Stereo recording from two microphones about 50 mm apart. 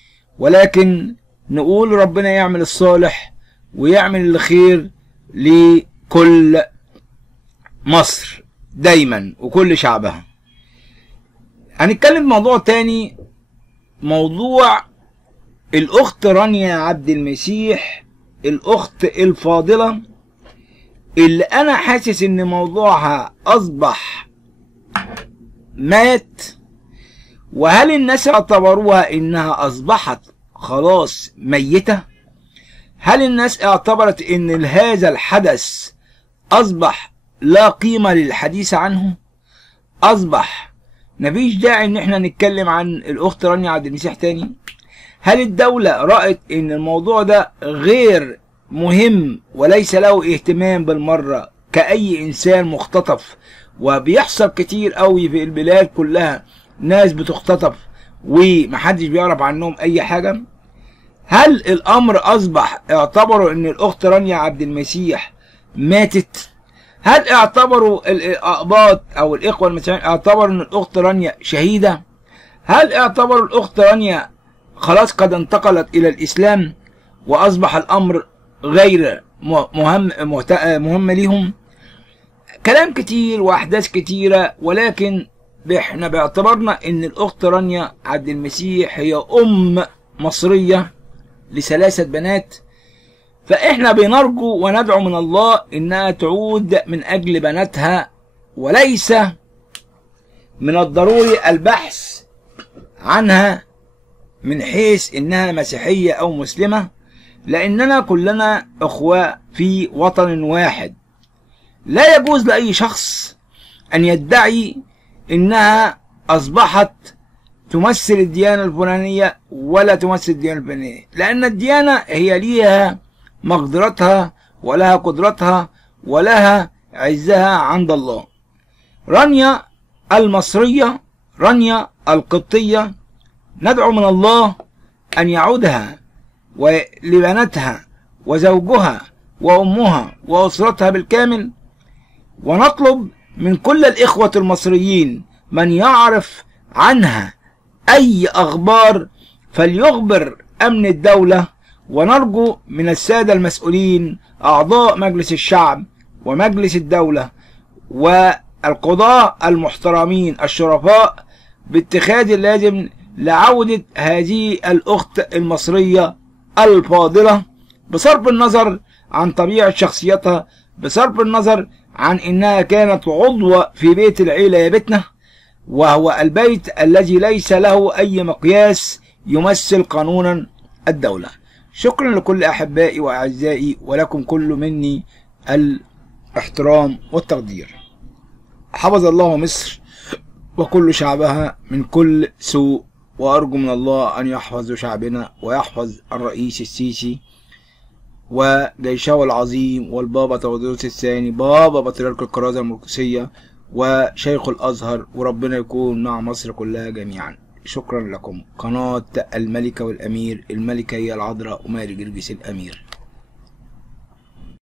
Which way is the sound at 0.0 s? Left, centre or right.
Centre.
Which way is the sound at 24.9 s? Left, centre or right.
Right.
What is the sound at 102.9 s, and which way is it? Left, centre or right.
Speech, centre.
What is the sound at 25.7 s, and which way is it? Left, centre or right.
A man's voice, centre.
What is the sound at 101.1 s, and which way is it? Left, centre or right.
Speech, right.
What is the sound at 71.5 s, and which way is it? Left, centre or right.
A man's voice, centre.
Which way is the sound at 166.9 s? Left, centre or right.
Centre.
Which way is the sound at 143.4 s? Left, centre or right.
Centre.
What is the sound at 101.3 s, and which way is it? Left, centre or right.
Speech, centre.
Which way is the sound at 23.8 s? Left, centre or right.
Centre.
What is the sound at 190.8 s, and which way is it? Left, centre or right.
Speech, centre.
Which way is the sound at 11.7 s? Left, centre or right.
Centre.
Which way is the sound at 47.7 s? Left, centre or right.
Centre.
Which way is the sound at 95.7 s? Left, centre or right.
Centre.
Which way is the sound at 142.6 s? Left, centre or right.
Centre.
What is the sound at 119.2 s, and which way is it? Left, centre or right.
A man's voice, centre.